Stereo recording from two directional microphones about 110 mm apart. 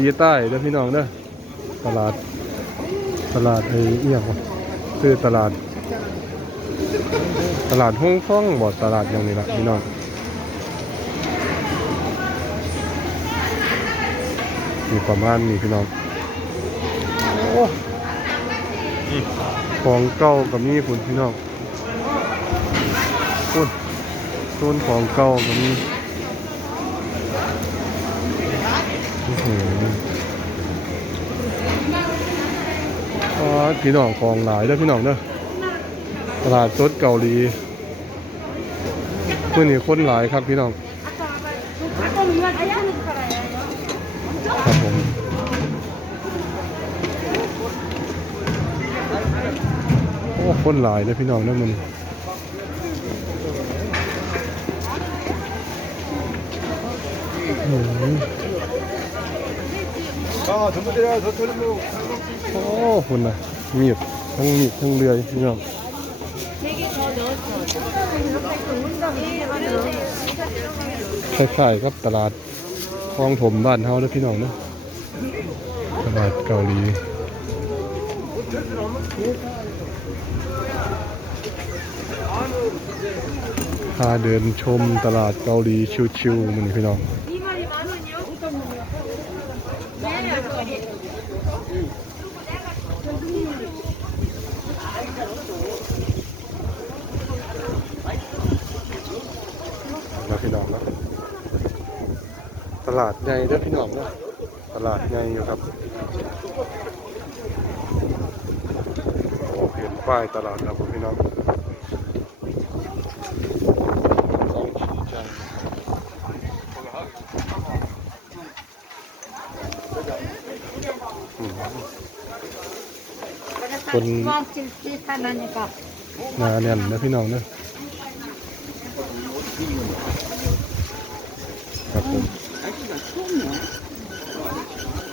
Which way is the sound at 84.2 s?
35° right (ahead or behind).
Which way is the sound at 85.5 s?
65° right (ahead or behind).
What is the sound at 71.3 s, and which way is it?
Speech, 75° right (ahead or behind).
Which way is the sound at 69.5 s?
Centre (ahead or behind).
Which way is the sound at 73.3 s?
45° right (ahead or behind).